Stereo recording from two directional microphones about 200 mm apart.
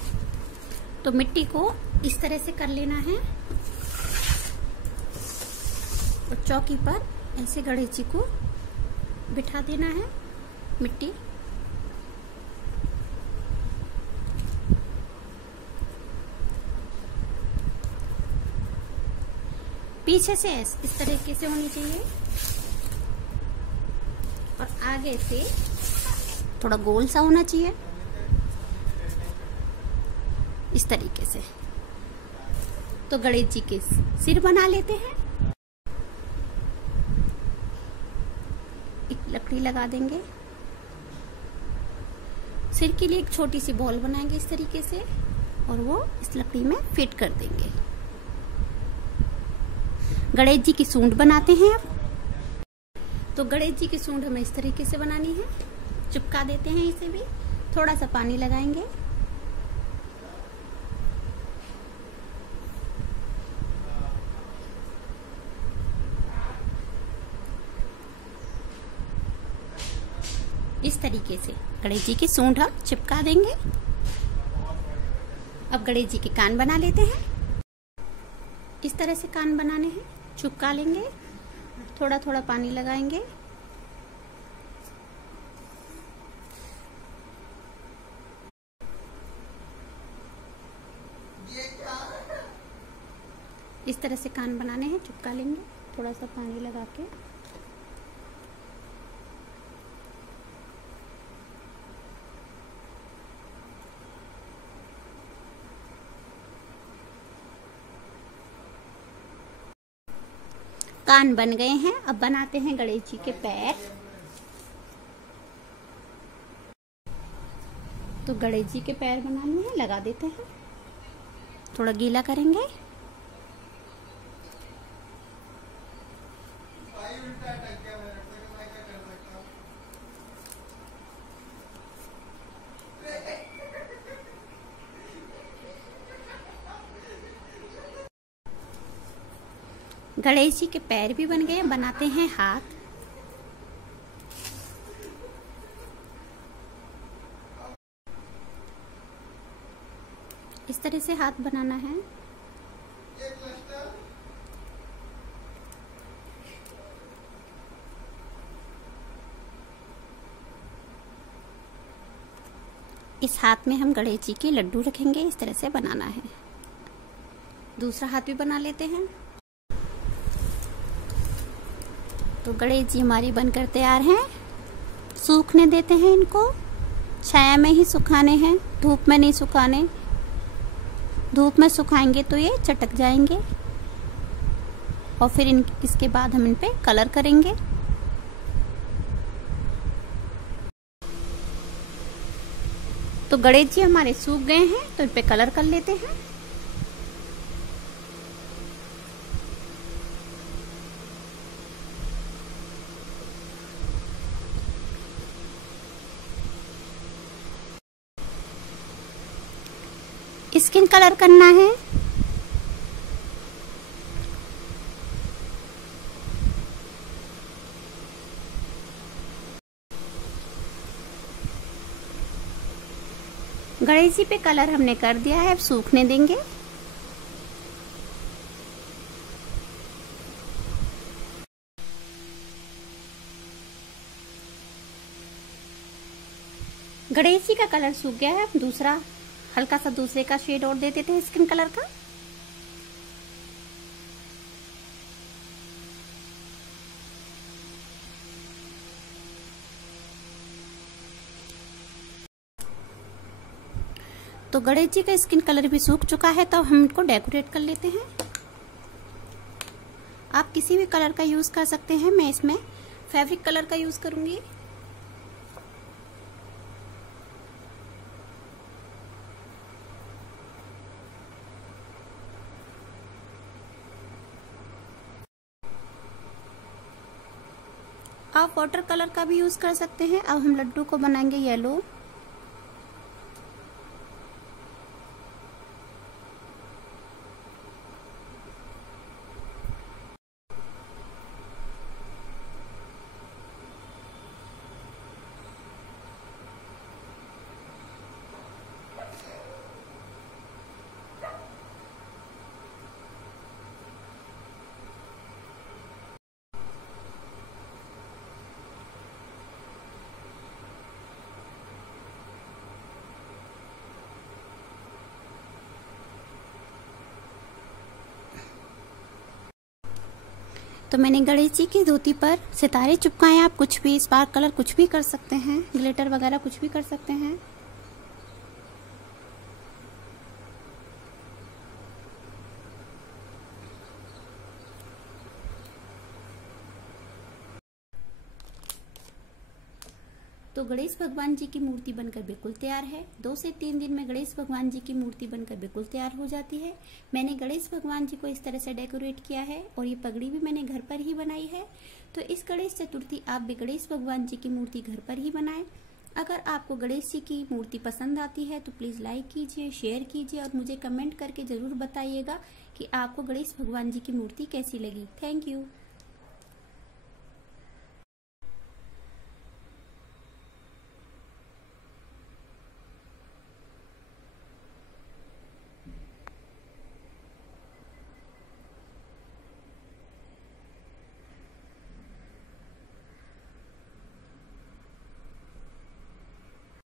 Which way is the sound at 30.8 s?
60° right (ahead or behind).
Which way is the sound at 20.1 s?
60° right (ahead or behind).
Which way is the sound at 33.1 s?
45° right (ahead or behind).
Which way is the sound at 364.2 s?
40° right (ahead or behind).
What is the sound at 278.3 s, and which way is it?
A woman's voice, 60° right (ahead or behind).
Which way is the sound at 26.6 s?
55° right (ahead or behind).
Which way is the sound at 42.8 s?
55° right (ahead or behind).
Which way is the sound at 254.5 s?
55° right (ahead or behind).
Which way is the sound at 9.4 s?
55° right (ahead or behind).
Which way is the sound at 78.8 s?
50° right (ahead or behind).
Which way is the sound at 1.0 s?
50° right (ahead or behind).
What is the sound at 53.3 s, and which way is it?
A woman's voice, 55° right (ahead or behind).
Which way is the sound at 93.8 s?
50° right (ahead or behind).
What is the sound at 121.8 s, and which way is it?
A woman's voice, 60° right (ahead or behind).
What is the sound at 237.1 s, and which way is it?
Speech, 45° right (ahead or behind).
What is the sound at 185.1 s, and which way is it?
A woman's voice, 55° right (ahead or behind).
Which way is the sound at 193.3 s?
55° right (ahead or behind).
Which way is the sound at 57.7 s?
45° right (ahead or behind).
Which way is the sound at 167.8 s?
50° right (ahead or behind).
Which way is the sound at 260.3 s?
55° right (ahead or behind).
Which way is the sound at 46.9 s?
60° right (ahead or behind).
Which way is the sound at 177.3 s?
60° right (ahead or behind).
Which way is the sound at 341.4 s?
40° right (ahead or behind).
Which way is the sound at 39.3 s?
50° right (ahead or behind).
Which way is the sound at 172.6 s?
60° right (ahead or behind).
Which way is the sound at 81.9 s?
40° right (ahead or behind).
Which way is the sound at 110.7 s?
50° right (ahead or behind).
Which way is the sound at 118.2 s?
40° right (ahead or behind).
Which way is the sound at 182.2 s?
55° right (ahead or behind).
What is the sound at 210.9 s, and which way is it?
A woman's voice, 55° right (ahead or behind).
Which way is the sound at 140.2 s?
55° right (ahead or behind).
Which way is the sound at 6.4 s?
55° right (ahead or behind).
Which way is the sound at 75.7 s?
40° right (ahead or behind).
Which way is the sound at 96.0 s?
35° right (ahead or behind).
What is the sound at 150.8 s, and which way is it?
A woman's voice, 50° right (ahead or behind).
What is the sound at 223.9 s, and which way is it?
A woman's voice, 45° right (ahead or behind).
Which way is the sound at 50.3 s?
55° right (ahead or behind).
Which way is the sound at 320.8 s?
55° right (ahead or behind).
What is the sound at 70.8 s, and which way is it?
A woman's voice, 50° right (ahead or behind).